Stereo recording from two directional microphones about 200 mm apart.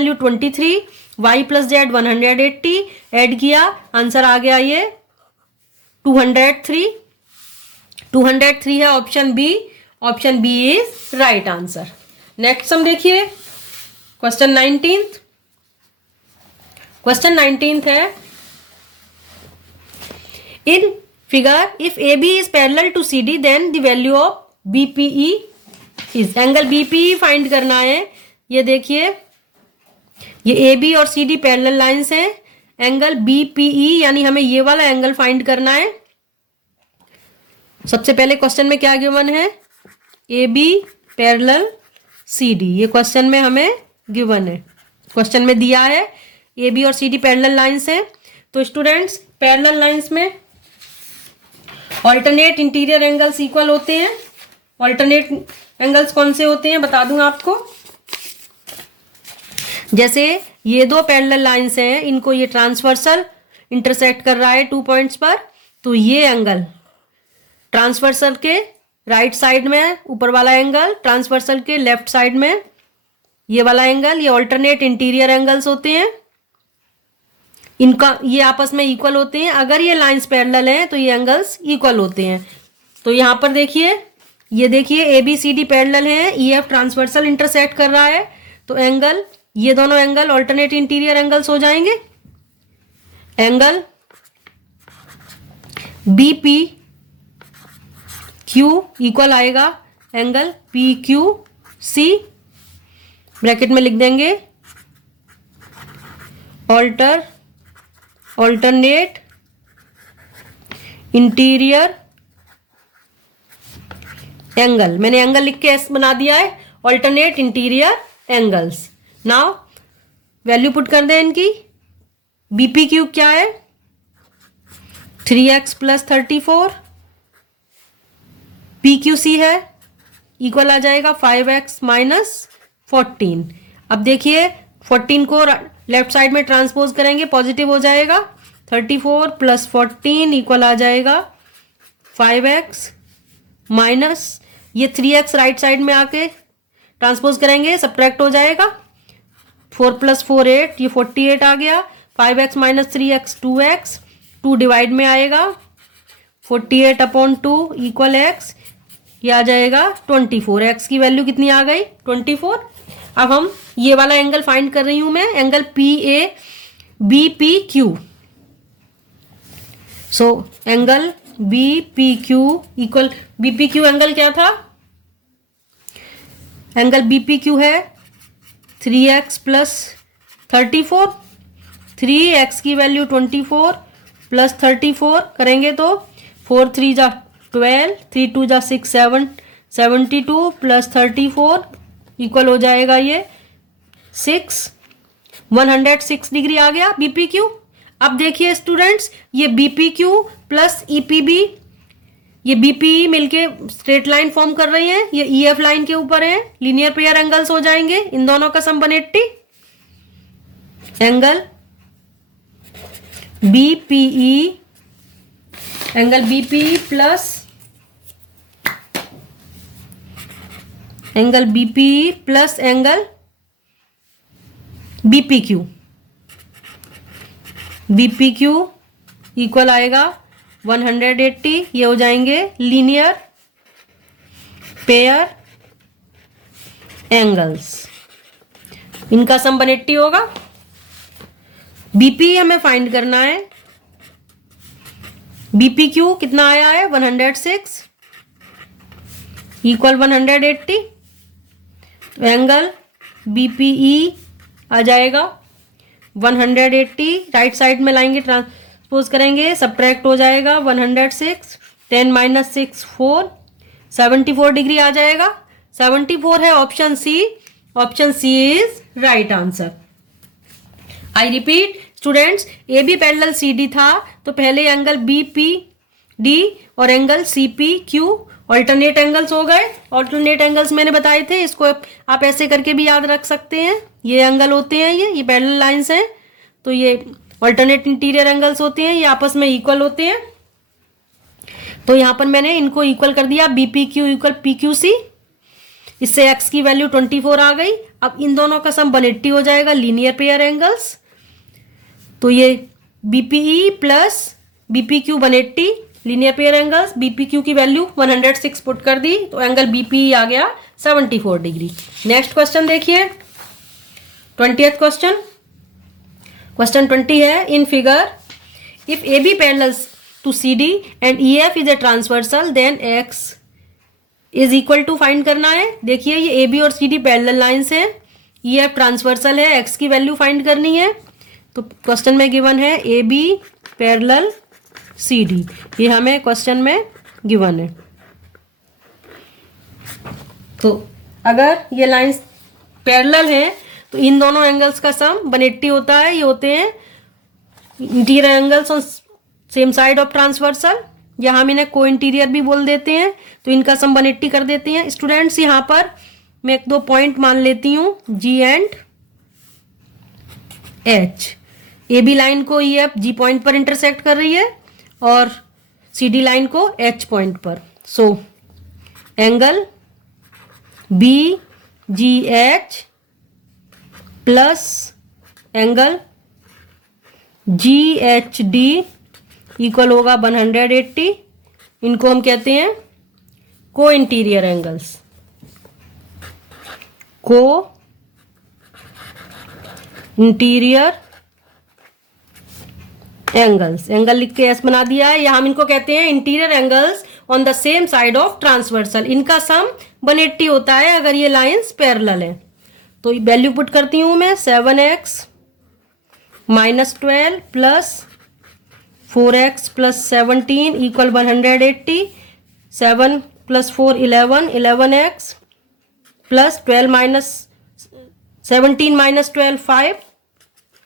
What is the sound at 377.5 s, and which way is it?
A woman's voice, 40° right (ahead or behind).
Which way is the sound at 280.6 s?
40° right (ahead or behind).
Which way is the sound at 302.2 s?
40° right (ahead or behind).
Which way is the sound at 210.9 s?
40° right (ahead or behind).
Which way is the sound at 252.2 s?
40° right (ahead or behind).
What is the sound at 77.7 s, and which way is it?
A woman's voice, 40° right (ahead or behind).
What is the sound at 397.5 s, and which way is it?
Speech, 40° right (ahead or behind).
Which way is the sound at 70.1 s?
40° right (ahead or behind).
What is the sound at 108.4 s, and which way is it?
A woman's voice, 40° right (ahead or behind).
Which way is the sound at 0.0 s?
35° right (ahead or behind).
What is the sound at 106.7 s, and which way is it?
A woman's voice, 40° right (ahead or behind).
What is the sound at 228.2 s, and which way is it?
Speech, 40° right (ahead or behind).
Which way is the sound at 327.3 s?
35° right (ahead or behind).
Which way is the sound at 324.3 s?
35° right (ahead or behind).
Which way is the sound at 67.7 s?
40° right (ahead or behind).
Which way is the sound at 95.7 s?
40° right (ahead or behind).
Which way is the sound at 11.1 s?
25° right (ahead or behind).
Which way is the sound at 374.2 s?
40° right (ahead or behind).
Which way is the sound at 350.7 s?
40° right (ahead or behind).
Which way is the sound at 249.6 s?
40° right (ahead or behind).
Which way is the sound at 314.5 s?
30° right (ahead or behind).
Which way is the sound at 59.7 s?
40° right (ahead or behind).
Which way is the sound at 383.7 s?
35° right (ahead or behind).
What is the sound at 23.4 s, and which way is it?
Speech, 35° right (ahead or behind).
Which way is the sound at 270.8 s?
25° right (ahead or behind).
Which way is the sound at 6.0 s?
35° right (ahead or behind).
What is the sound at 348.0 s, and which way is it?
Speech, 35° right (ahead or behind).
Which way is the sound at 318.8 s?
40° right (ahead or behind).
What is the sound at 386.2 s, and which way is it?
Dog, 5° left (ahead or behind).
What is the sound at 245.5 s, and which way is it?
Speech, 40° right (ahead or behind).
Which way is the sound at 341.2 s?
10° right (ahead or behind).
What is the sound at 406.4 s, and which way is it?
Speech, 40° right (ahead or behind).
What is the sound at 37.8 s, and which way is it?
Speech, 40° right (ahead or behind).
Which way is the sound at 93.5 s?
40° right (ahead or behind).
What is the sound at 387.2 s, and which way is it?
A woman's voice, 35° right (ahead or behind).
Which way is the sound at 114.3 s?
40° right (ahead or behind).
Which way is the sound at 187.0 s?
35° right (ahead or behind).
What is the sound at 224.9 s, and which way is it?
Speech, 40° right (ahead or behind).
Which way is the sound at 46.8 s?
45° right (ahead or behind).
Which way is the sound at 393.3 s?
35° right (ahead or behind).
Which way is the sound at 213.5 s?
40° right (ahead or behind).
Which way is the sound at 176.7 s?
40° right (ahead or behind).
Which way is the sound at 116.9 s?
35° right (ahead or behind).